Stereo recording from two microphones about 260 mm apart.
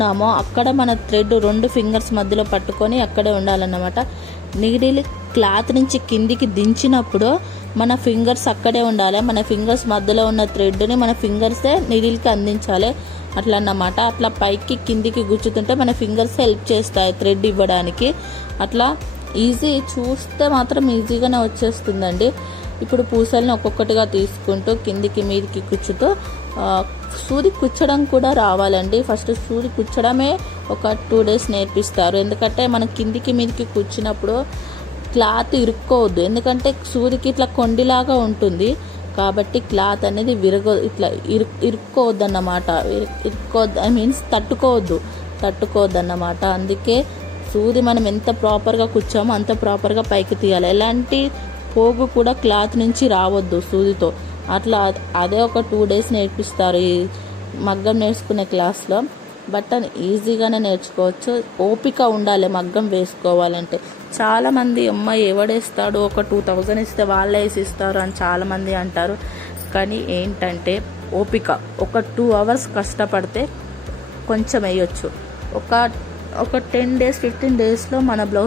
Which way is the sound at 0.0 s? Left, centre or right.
Left.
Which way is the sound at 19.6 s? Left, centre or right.
Centre.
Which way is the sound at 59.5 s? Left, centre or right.
Centre.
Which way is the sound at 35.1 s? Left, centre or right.
Centre.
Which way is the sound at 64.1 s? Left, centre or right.
Centre.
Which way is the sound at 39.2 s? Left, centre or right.
Centre.